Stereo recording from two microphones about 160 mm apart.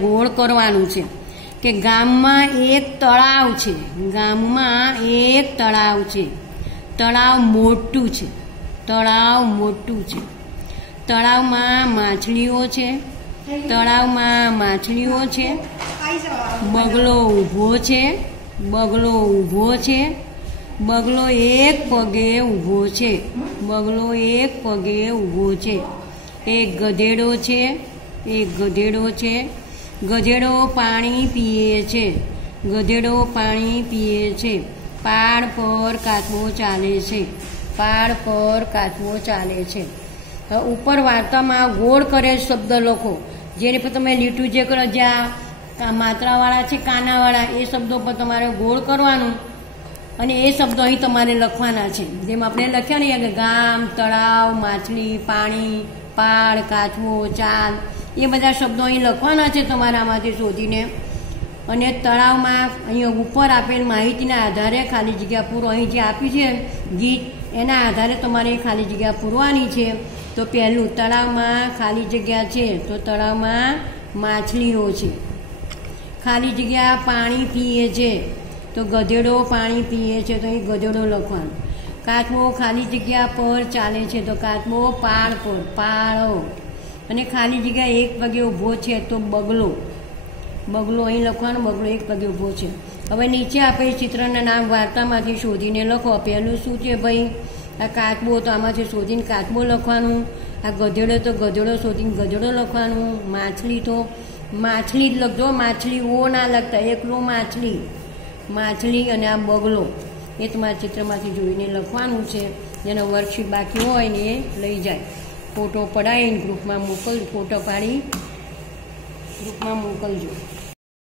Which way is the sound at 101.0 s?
90° left.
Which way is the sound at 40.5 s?
80° left.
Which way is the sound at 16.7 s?
90° left.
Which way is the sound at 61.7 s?
90° left.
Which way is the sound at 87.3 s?
90° left.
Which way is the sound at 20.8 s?
90° left.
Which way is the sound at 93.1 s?
90° left.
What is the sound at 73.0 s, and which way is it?
A woman's voice, 90° left.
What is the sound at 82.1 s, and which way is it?
A woman's voice, 90° left.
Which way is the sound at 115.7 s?
90° left.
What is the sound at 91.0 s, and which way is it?
A woman's voice, 90° left.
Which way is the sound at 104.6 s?
90° left.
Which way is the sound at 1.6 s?
90° left.